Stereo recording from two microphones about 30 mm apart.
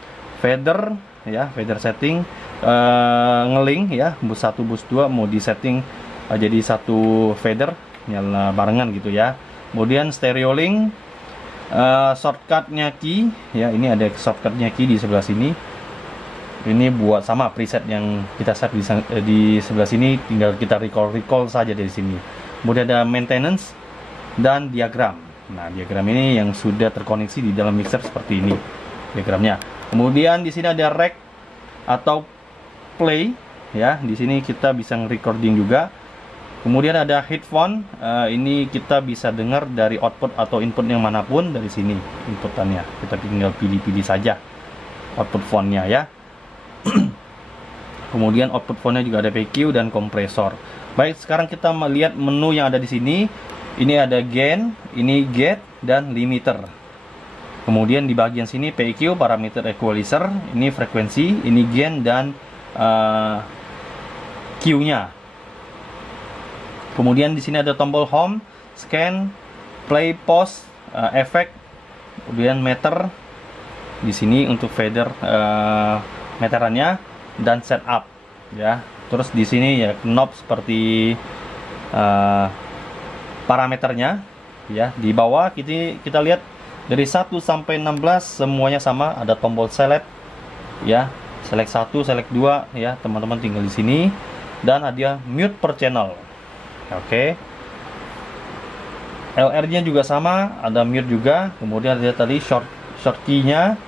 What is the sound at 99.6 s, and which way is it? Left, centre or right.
Speech, left.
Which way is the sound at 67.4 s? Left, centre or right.
Left.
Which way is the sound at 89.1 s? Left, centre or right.
Centre.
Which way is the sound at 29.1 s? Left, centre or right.
Centre.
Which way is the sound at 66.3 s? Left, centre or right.
Centre.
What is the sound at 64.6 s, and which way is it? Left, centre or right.
Speech, left.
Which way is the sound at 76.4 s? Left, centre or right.
Left.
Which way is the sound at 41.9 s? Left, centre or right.
Centre.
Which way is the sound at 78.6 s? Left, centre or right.
Centre.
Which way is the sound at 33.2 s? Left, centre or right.
Left.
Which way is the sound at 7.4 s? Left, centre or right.
Left.